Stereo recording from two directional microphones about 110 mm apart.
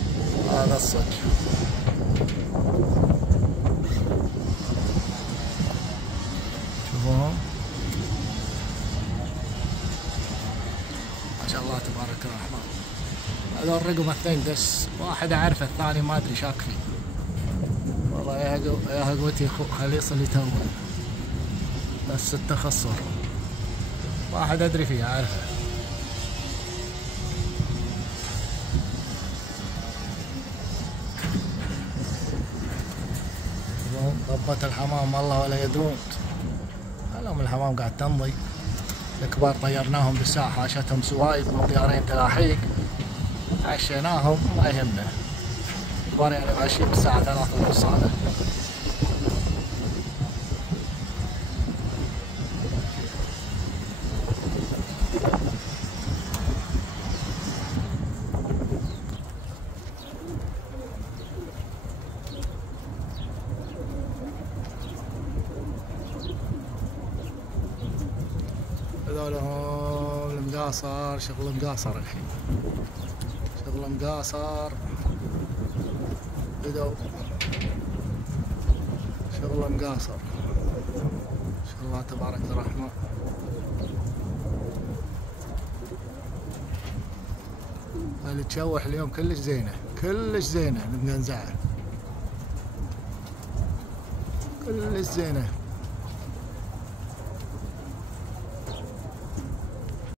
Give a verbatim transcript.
Ah, that sucks. شوفوهم ما شاء الله تبارك الرحمن. هذول الرقم اثنين دس، واحد اعرفه الثاني ما ادري شاك فيه. والله يا هقوتي خليص اللي توه بس التخصر، واحد ادري فيه اعرفه. ربة الحمام الله ولا يدرون. اليوم الحمام قاعد تنضي. الكبار طيرناهم بالساحة، عاشتهم سوايب من طيارين تلاحيق، عشيناهم ما يهمنا. الكبار يعني ماشيين بالساعة ثلاثة ونص. هذا هذول هم المقاصر. شغل مقاصر الحين، شغل مقاصر بدوا شغل مقاصر. ما شاء الله تبارك الرحمن. اللي تشوح اليوم كلش زينه، كلش زينه. نبقى نزعل كلش زينه.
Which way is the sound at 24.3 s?
20° right (ahead or behind).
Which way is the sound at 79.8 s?
Centre (ahead or behind).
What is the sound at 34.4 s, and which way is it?
Speech, 5° left (ahead or behind).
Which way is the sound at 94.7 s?
5° left (ahead or behind).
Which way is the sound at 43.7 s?
5° left (ahead or behind).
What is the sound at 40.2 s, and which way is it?
Speech, 5° left (ahead or behind).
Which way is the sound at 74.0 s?
Centre (ahead or behind).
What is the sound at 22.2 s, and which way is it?
Speech, 15° right (ahead or behind).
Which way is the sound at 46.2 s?
5° left (ahead or behind).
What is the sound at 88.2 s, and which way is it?
Speech, centre (ahead or behind).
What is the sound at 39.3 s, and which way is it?
Speech, 5° left (ahead or behind).